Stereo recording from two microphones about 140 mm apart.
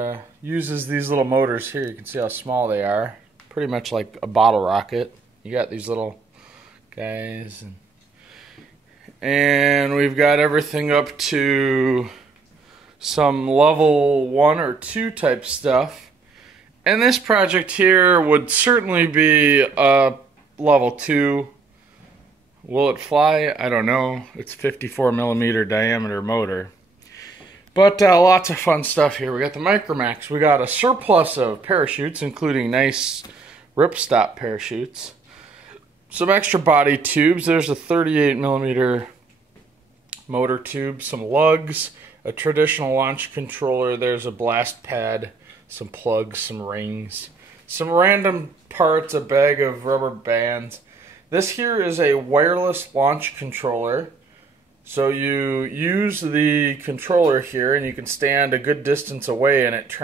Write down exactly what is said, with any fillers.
Uh, uses these little motors here. You can see how small they are. Pretty much like a bottle rocket. You got these little guys. And, and we've got everything up to some level one or two type stuff. And this project here would certainly be a level two. Will it fly? I don't know. It's fifty-four millimeter diameter motor. But uh, lots of fun stuff here. We got the Micromax. We got a surplus of parachutes, including nice ripstop parachutes. Some extra body tubes. There's a thirty-eight millimeter motor tube. Some lugs. A traditional launch controller. There's a blast pad. Some plugs. Some rings. Some random parts. A bag of rubber bands. This here is a wireless launch controller. So you use the controller here and you can stand a good distance away and it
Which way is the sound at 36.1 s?
10° right (ahead or behind).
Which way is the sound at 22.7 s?
5° right (ahead or behind).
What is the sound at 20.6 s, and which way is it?
Speech, 10° right (ahead or behind).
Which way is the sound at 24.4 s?
15° left (ahead or behind).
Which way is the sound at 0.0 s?
15° right (ahead or behind).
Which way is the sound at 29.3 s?
5° right (ahead or behind).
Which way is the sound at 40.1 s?
15° right (ahead or behind).